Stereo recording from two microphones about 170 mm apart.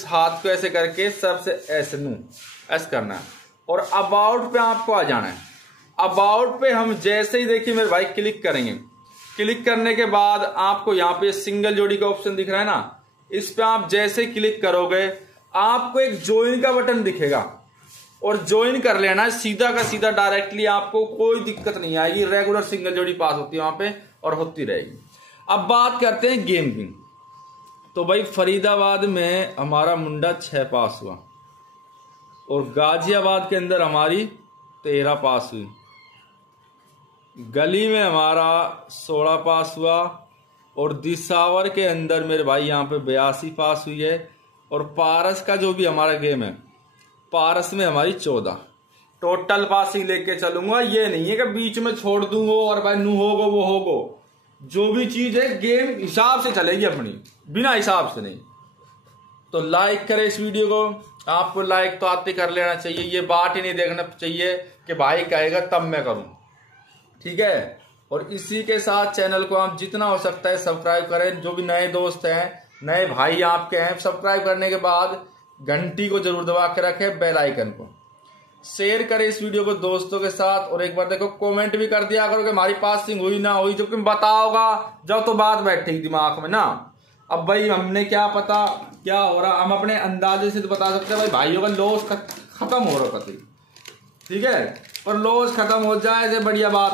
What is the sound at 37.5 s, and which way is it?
Speech, 40° left (ahead or behind).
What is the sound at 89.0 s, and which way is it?
A man's voice, 45° right (ahead or behind).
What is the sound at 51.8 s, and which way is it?
A man's voice, 25° right (ahead or behind).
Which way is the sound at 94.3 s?
25° right (ahead or behind).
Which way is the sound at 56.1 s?
25° right (ahead or behind).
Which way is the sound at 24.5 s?
10° left (ahead or behind).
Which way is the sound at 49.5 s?
5° right (ahead or behind).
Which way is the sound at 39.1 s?
40° left (ahead or behind).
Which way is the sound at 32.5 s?
45° left (ahead or behind).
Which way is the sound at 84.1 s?
Centre (ahead or behind).